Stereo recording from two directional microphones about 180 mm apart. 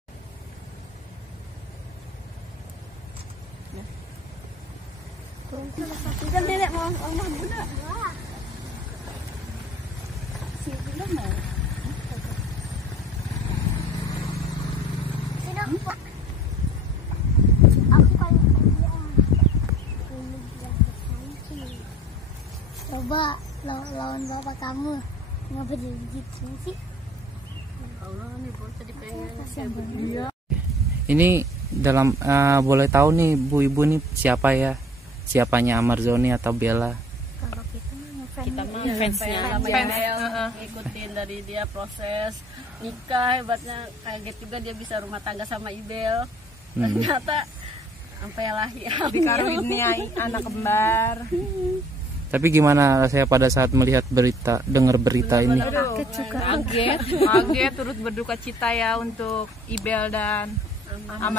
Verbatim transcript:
Jam ni nak mau mau budak. Si belum mau. Sudah pak. Aku paling dia. Coba lawan bapak kamu. Ngapa jadi begitu sih? Allah nih bos tadi pengen. Ini dalam uh, boleh tahu nih Bu Ibu nih siapa ya? Siapanya Amarzoni atau Bella? Kalau kita mah kita mah fansnya, fans ya, ngikutin dari dia proses nikah, hebatnya kaget juga dia bisa rumah tangga sama Ibel. Hmm. Ternyata sampai lahir dikaruniai anak kembar. Tapi gimana rasanya pada saat melihat berita, dengar berita Bener -bener ini? Aduh, kaget, kaget, turut berduka cita ya untuk Ibel dan Amar.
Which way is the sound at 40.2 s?
Centre (ahead or behind).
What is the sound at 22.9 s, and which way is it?
A child's voice, 30° left (ahead or behind).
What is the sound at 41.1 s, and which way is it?
A woman's voice, 35° right (ahead or behind).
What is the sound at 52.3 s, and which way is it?
Speech, 15° right (ahead or behind).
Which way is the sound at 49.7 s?
15° left (ahead or behind).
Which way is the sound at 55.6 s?
15° left (ahead or behind).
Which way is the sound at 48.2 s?
25° right (ahead or behind).